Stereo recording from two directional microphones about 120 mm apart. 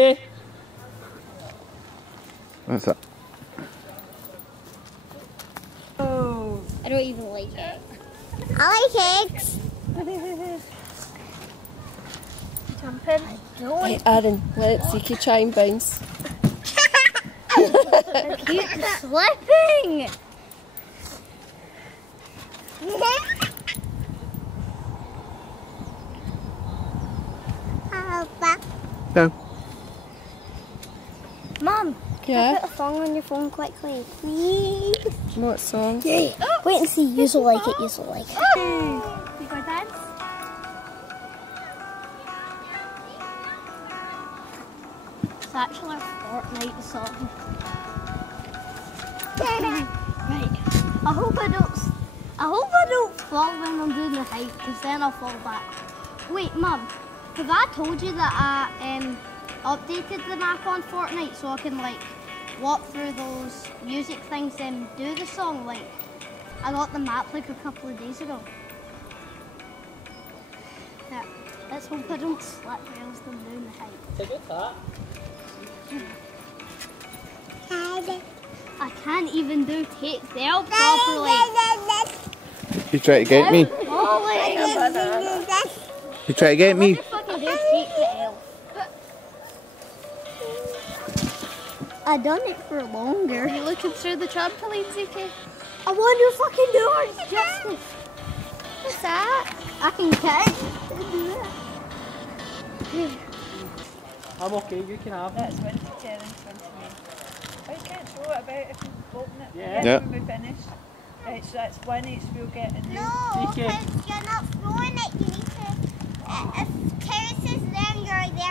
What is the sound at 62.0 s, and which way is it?
Music, 10° left (ahead or behind).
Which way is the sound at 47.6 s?
25° left (ahead or behind).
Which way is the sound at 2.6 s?
20° right (ahead or behind).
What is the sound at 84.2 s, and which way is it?
A child's voice, 5° right (ahead or behind).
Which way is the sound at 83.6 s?
5° left (ahead or behind).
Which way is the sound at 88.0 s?
10° right (ahead or behind).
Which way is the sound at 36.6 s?
25° left (ahead or behind).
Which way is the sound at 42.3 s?
30° left (ahead or behind).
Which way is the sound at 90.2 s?
10° left (ahead or behind).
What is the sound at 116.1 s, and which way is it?
Child singing, 5° right (ahead or behind).